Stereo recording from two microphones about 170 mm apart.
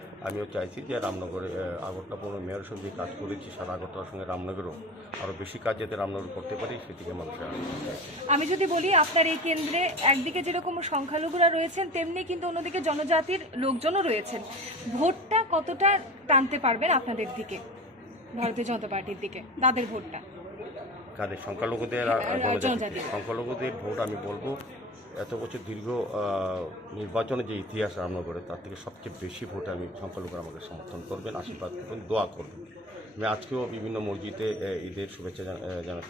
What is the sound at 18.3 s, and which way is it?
A woman's voice, 45° right (ahead or behind).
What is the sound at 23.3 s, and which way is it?
A man's voice, 10° right (ahead or behind).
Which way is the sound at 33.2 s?
10° right (ahead or behind).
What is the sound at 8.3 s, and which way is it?
Speech, 40° right (ahead or behind).